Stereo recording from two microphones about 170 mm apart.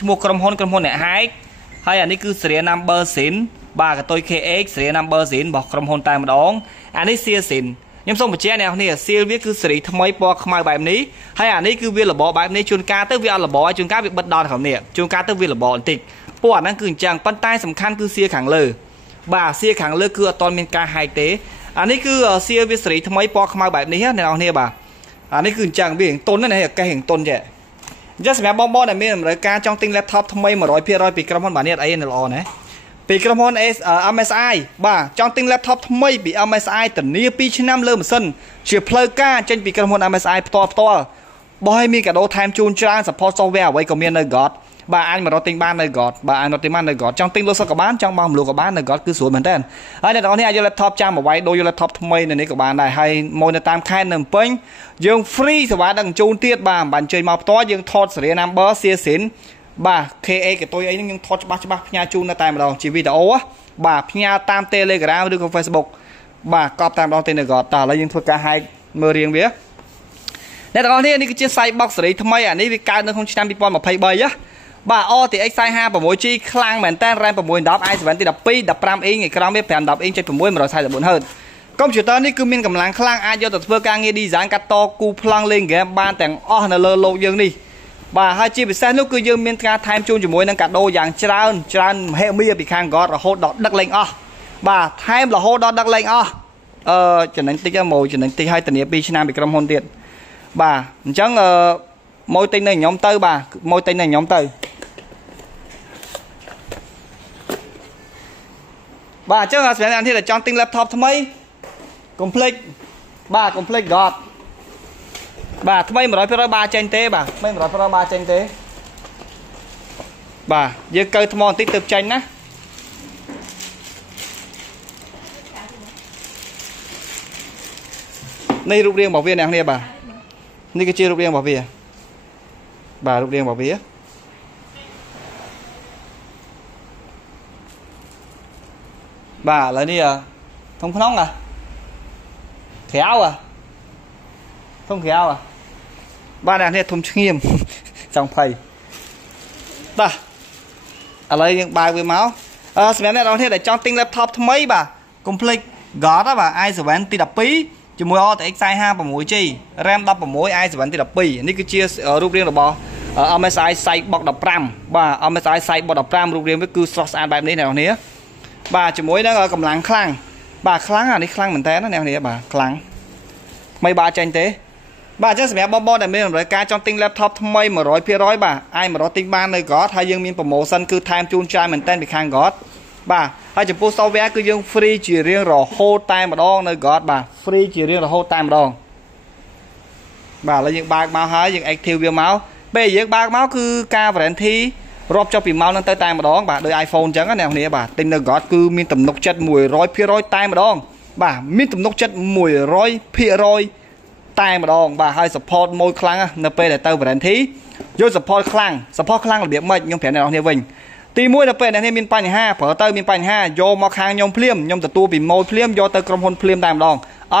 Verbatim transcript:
mua cầm hôn cầm hôn này hai hay anh ấy cứ serial number xin ba cái tôi kx serial number xin bọc cầm hôn tay mà đón anh ấy xia xin nhưng xong một chế này này xia viết cứ serial tham mấy po không ai bài ní hay anh ấy cứ viết là bỏ bài ní chuyên ca tới việc là bỏ chuyên ca việc bật đòn khẩu nè chuyên ca tới việc là bỏ tịch po anh cứ chẳng pan tay sầm khăn cứ xia khẳng lờ bà xia khẳng lờ cứ toàn miền ca hai tế anh ấy cứ xia viết serial tham mấy po không ai bài ní hết nào nè bà anh ấy cứ chẳng biển tôn này cái hình tôn vậy just mẹ bom bom này mình rồi ca trong tinh laptop tham mấy mà rồi pia rồi bị cầm hôn bản nhiệt ấy là này bị cầm hôn em ét i bà trong tinh laptop tham mấy bị em ét i tận nia pi chín năm lơ một sân chỉ plug ca trên bị cầm hôn em ét i to to boy mi cả đồ time chun trang support software vậy còn miền nơi gọt bà anh mà nó tinh ban nơi gọt bà anh nó tinh ban nơi gọt trong tinh lô sao có bán trong bom lúa có bán nơi gọt cứ sủi mình tên ở đây đó này ai laptop trang mà quay đôi laptop tham mấy này này các bạn này hay môi tam khai nằm pin dương free sẽ bán đằng chun tiết bà bạn chơi màu to dương thọt serial number xia xỉn bà kx cái tôi ấy nhưng thọt ba ba nhà chun là tại mà đầu chỉ video á bà nhà tam telegram đưa con facebook bà cọp tam đó tên là gọt tả là dương thuộc cả hai mơ riêng biết đây đó này cái chiếc size box đấy tham mấy à này vì cao nó không chỉ năm bị mà pay bay á bà o thì x hai và mỗi chi khang mền tan ram và mỗi đáp ai vẫn thì đập pi đập ram in ngày cái biết phèn đập in trên mỗi mà rồi sai là bốn hơn computer này cứ miên cầm láng khang ai do tập phơi ca nghe đi dán cắt to cu phlang lên game ban tàng o là lơ lô dương đi bà hai chi bị sai lúc cứ dương miên ca time chun cho mỗi năng cắt đô dạng tràn tràn hệ mi bị khang gót là hốt đọt đắc lên o bà time là hốt đọt đắc lên o ờ cho nên tích ra mồi cho nên tích hai tầng pi nam bị cầm hôn tiền bà chẳng môi tinh này nhóm tư bà môi tinh này nhóm tư bà chứ là sẽ làm thế là trong tinh laptop tham mấy complete bà complete gọt bà tham mấy mà nói phải ba tranh tế bà mấy mà nói phải ba tranh tế bà giờ cây tham tích tập tranh á đây rút riêng bảo viên này nè bàนี่cái chia rút riêng bảo viên bà rút riêng bảo vía bà là đi à không có nóng à khéo à không khéo à bà đang này thông nghiêm trong thầy ta ở đây những bài với máu à xem này đó thế để trong tinh laptop mấy bà complete gõ đó bà ai sẽ bán ti đập pí chỉ mua o tại x hai và mũi chi ram đập vào mũi ai sẽ bán ti đập píนี่คือ chia ở rút riêng là bò em ét i size bọc đập ram bà em ét i size bọc đập ram rút riêng với cứ source an bài này nào nhé bà chỉ mỗi nó cầm láng khlang bà khlang à đi khlang mình té nó nè bà khlang mấy ba tranh tế bà chắc sẽ bom bom này mình rồi ca trong tinh laptop tham mấy mà rồi pia rồi bà ai mà đó tinh ban nơi có thay dương miên promotion cứ time chun trai mình tên bị khang gót bà hai chục post software cứ dương free chỉ riêng rồi whole time mà đo nơi gót bà free chỉ riêng là whole time mà đo bà là những bạc máu hái những active viên máu bây giờ bạc máu cứ ca và thi rộp cho phim máu lên tới tay mà đón bà đôi iPhone chẳng nào nè bà tinh được gót cứ miên tầm nốc chất mùi roi phi roi tay mà đón bà miên tầm nốc chất mùi roi phi roi tay mà đón bà hay support môi khlang á np để tao và thí vô support khlang support khlang là việc mệnh nhưng phải nào nè mình tì mũi np này miên pan ha phở tao miên pan ha vô mà khang nhom phim nhom từ tua bị môi phim do tao cầm hôn phim tay mà đón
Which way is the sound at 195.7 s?
5° left (ahead or behind).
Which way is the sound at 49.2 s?
25° right (ahead or behind).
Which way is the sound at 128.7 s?
5° right (ahead or behind).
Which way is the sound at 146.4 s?
10° left (ahead or behind).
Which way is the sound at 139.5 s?
5° right (ahead or behind).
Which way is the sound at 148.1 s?
15° left (ahead or behind).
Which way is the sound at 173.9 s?
Centre (ahead or behind).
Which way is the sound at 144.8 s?
30° left (ahead or behind).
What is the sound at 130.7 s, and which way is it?
Speech, centre (ahead or behind).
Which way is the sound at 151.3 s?
5° left (ahead or behind).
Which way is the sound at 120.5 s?
Centre (ahead or behind).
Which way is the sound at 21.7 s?
10° right (ahead or behind).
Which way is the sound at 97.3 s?
15° left (ahead or behind).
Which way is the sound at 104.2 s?
15° left (ahead or behind).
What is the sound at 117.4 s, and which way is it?
Speech, 30° right (ahead or behind).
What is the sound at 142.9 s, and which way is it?
Speech, 15° right (ahead or behind).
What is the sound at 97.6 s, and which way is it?
A man's voice, 10° right (ahead or behind).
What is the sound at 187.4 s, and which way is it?
Speech, 25° left (ahead or behind).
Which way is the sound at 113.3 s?
20° left (ahead or behind).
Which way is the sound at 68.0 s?
15° left (ahead or behind).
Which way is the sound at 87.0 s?
Centre (ahead or behind).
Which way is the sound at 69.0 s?
5° left (ahead or behind).